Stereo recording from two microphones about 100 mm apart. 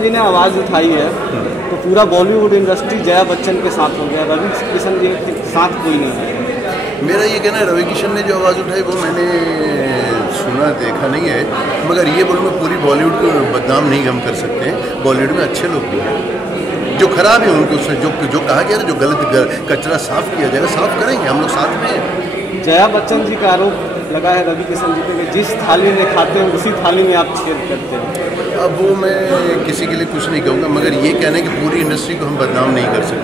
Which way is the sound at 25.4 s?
35° left (ahead or behind).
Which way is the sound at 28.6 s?
Centre (ahead or behind).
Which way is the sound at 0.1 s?
25° left (ahead or behind).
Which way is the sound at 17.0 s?
Centre (ahead or behind).